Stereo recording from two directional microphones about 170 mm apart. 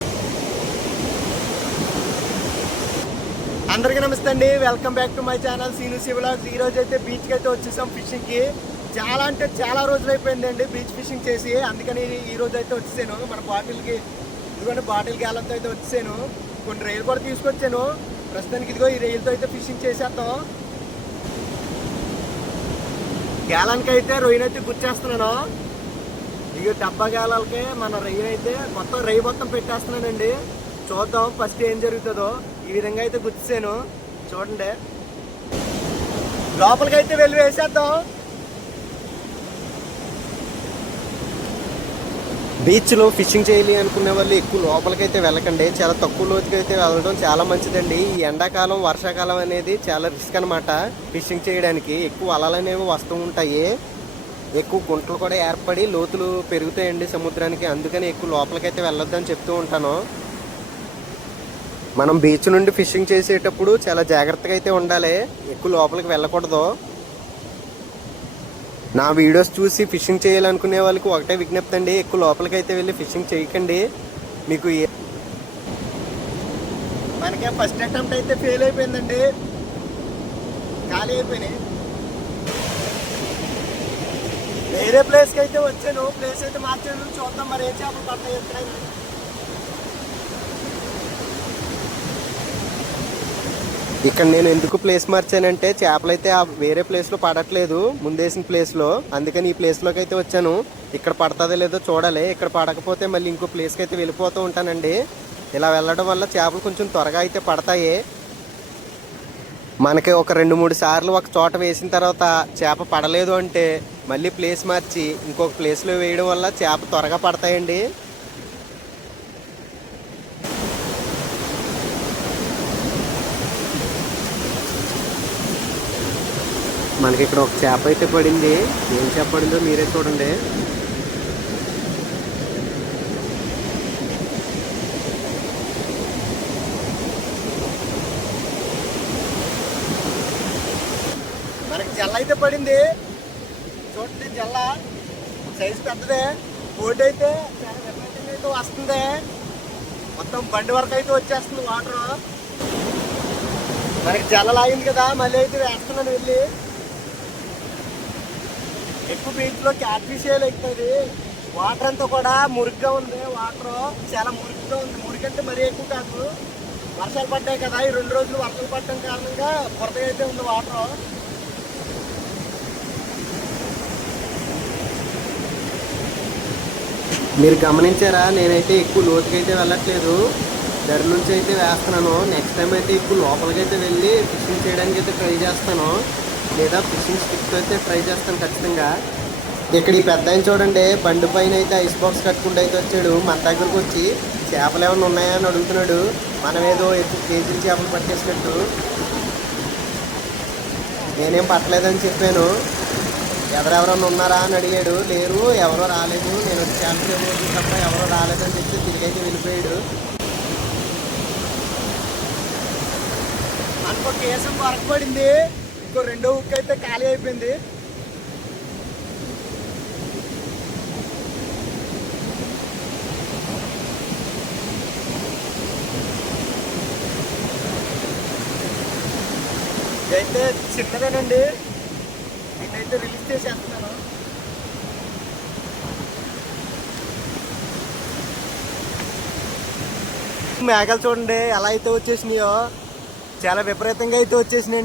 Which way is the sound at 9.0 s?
5° left (ahead or behind).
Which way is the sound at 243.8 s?
20° left (ahead or behind).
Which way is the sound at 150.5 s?
5° left (ahead or behind).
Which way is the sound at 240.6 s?
5° right (ahead or behind).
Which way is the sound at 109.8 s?
15° right (ahead or behind).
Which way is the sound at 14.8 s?
5° left (ahead or behind).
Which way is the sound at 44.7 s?
15° right (ahead or behind).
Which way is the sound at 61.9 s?
10° right (ahead or behind).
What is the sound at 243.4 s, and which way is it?
Speech, 5° left (ahead or behind).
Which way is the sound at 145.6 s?
5° right (ahead or behind).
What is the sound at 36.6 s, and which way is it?
Speech, 5° left (ahead or behind).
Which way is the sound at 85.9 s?
Centre (ahead or behind).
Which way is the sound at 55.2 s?
15° right (ahead or behind).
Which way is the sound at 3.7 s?
Centre (ahead or behind).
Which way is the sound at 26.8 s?
10° left (ahead or behind).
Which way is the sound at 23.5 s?
5° left (ahead or behind).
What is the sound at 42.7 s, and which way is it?
Speech, 15° right (ahead or behind).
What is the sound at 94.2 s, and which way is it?
Speech, 15° right (ahead or behind).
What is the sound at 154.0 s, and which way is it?
Speech, 10° left (ahead or behind).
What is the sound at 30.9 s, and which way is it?
Speech, 10° left (ahead or behind).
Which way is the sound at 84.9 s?
15° left (ahead or behind).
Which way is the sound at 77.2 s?
Centre (ahead or behind).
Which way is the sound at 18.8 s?
5° left (ahead or behind).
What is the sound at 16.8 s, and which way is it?
Speech, 5° left (ahead or behind).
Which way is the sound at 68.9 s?
15° right (ahead or behind).